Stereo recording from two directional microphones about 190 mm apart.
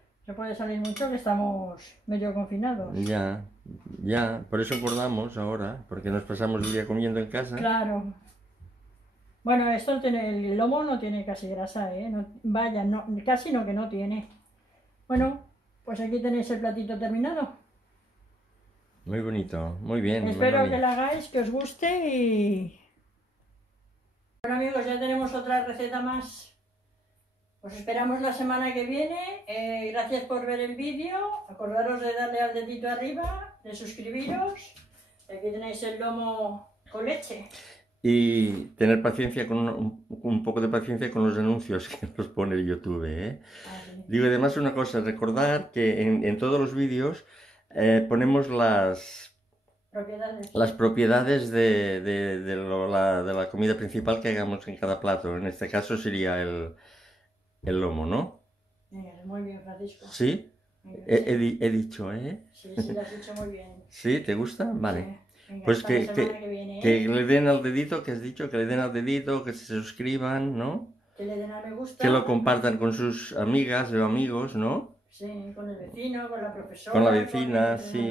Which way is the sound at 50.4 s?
5° left (ahead or behind).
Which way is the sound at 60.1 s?
Centre (ahead or behind).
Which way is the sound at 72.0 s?
5° left (ahead or behind).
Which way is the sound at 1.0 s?
20° left (ahead or behind).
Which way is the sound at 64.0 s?
Centre (ahead or behind).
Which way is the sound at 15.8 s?
10° left (ahead or behind).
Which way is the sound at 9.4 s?
25° left (ahead or behind).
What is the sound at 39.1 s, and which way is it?
Speech, 5° left (ahead or behind).